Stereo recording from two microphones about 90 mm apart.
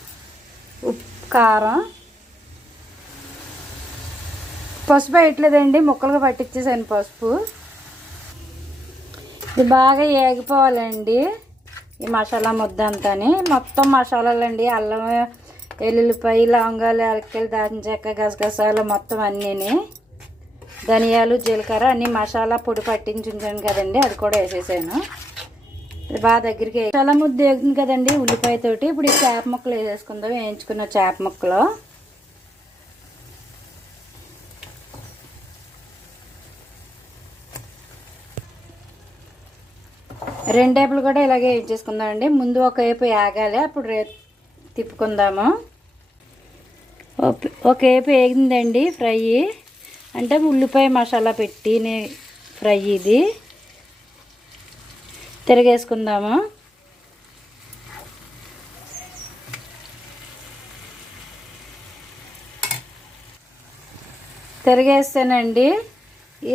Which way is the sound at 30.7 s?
35° right (ahead or behind).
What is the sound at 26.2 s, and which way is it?
A woman's voice, 10° right (ahead or behind).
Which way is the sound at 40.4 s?
5° right (ahead or behind).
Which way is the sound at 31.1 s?
15° right (ahead or behind).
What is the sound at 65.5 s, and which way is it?
Frying, centre (ahead or behind).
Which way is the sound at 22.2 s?
5° right (ahead or behind).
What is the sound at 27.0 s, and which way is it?
Speech, 30° right (ahead or behind).